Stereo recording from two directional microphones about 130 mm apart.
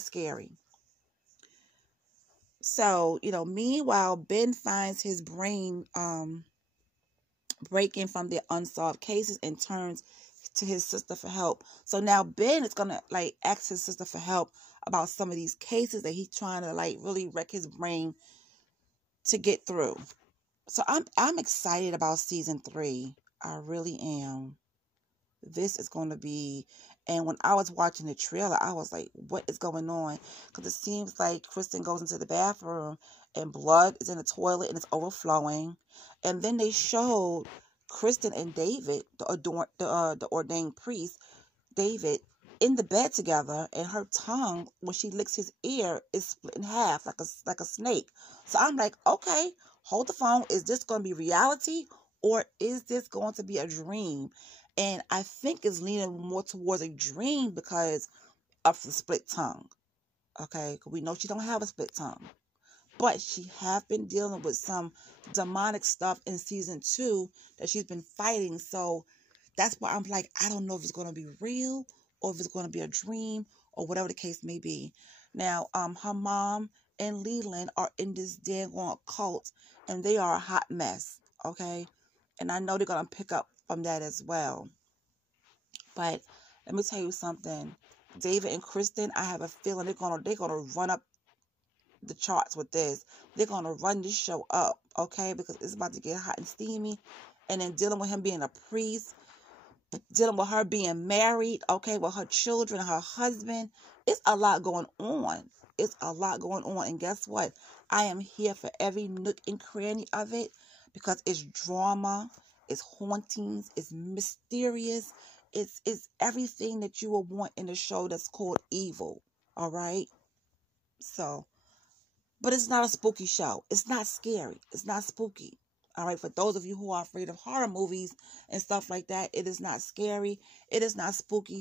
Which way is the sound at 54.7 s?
55° right (ahead or behind).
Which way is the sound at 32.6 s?
30° right (ahead or behind).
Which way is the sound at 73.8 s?
65° right (ahead or behind).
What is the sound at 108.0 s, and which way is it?
Speech, 60° right (ahead or behind).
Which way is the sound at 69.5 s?
80° right.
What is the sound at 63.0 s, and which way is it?
Speech, 45° right (ahead or behind).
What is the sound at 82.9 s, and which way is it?
Speech, 50° right (ahead or behind).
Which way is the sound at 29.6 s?
25° right (ahead or behind).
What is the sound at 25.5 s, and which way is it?
Speech, 75° right (ahead or behind).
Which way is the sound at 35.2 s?
45° right (ahead or behind).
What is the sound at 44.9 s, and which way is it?
Speech, 50° right (ahead or behind).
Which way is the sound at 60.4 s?
50° right (ahead or behind).